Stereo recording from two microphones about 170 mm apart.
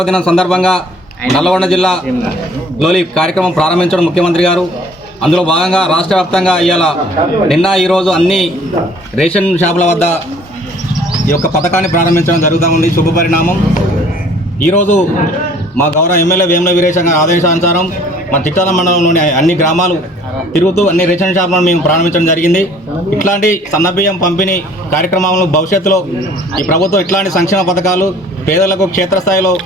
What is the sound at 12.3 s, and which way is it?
A man's voice, 55° left (ahead or behind).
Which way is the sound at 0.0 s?
5° left (ahead or behind).